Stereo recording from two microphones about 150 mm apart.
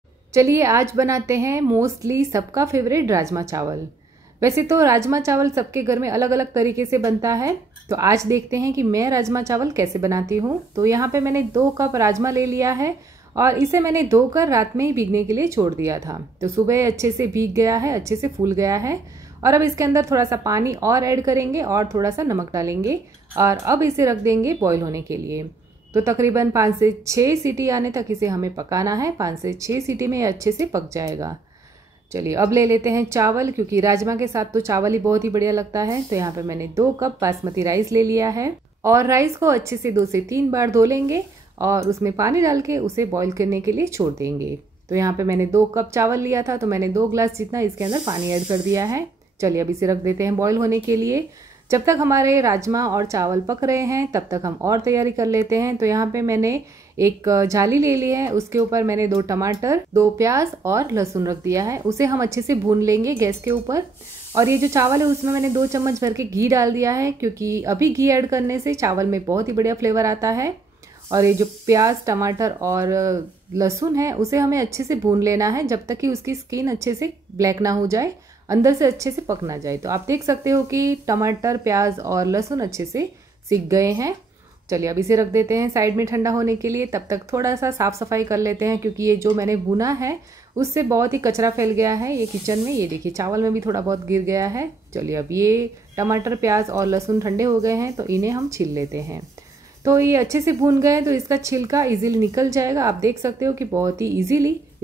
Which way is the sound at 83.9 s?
20° right (ahead or behind).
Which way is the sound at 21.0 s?
20° right (ahead or behind).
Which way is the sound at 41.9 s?
20° right (ahead or behind).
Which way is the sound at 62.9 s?
20° right (ahead or behind).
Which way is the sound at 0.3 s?
20° right (ahead or behind).